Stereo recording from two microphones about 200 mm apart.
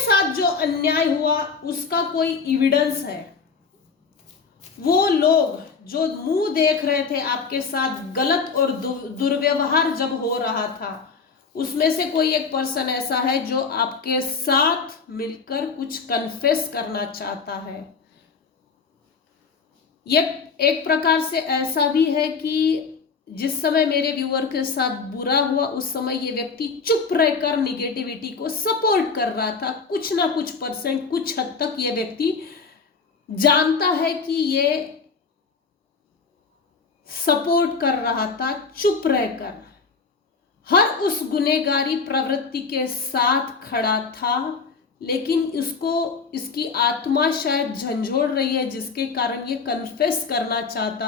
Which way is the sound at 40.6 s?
50° left (ahead or behind).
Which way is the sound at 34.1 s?
50° left (ahead or behind).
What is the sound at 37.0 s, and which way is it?
A woman's voice, 50° left (ahead or behind).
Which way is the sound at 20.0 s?
50° left (ahead or behind).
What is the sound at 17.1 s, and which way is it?
A woman's voice, 50° left (ahead or behind).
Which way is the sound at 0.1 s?
50° left (ahead or behind).